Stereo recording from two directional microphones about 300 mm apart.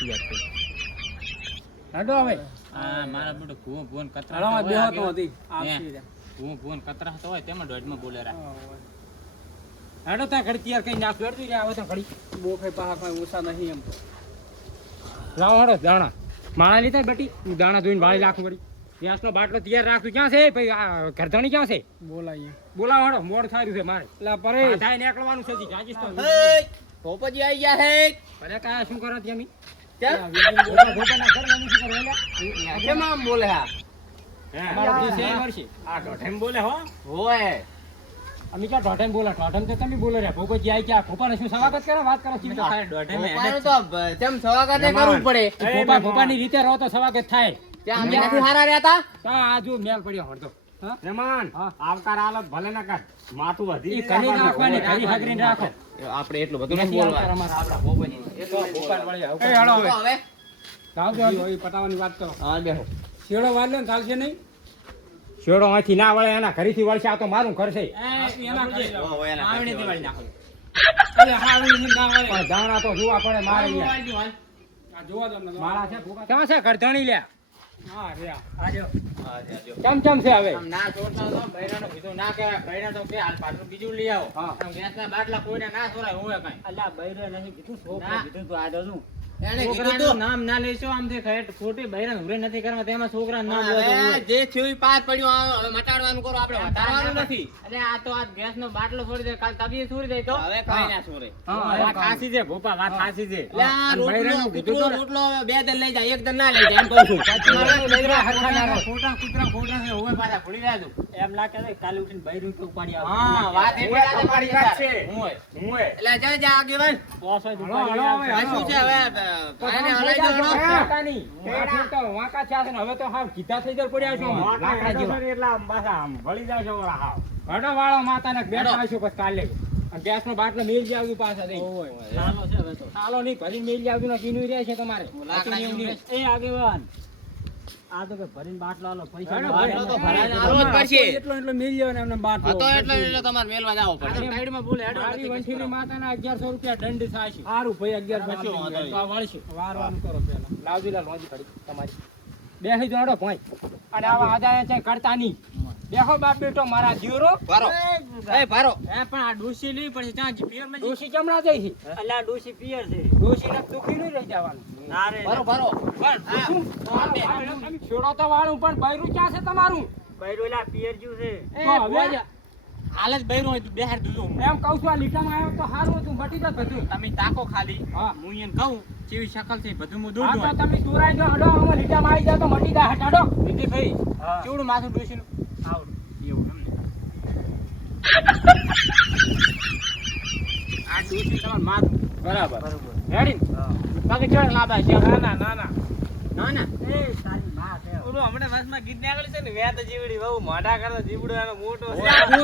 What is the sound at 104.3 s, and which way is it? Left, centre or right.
Speech, right.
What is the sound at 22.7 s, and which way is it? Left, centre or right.
Speech, right.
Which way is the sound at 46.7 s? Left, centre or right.
Centre.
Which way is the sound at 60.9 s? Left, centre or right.
Centre.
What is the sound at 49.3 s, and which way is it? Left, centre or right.
Speech, right.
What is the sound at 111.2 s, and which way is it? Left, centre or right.
Speech, centre.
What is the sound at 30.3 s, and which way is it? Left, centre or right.
Speech, centre.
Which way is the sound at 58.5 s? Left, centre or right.
Right.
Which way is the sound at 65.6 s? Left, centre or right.
Left.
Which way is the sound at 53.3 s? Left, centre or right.
Centre.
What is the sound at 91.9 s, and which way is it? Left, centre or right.
Speech, right.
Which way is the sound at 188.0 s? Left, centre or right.
Centre.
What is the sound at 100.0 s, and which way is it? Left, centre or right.
Speech, centre.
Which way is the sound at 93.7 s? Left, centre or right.
Centre.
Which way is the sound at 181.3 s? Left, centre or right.
Centre.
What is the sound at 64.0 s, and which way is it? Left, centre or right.
Speech, centre.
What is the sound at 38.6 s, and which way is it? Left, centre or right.
Speech, centre.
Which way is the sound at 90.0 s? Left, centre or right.
Right.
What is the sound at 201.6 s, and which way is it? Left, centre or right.
Speech, centre.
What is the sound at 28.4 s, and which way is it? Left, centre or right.
Speech, right.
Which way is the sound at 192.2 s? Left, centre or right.
Centre.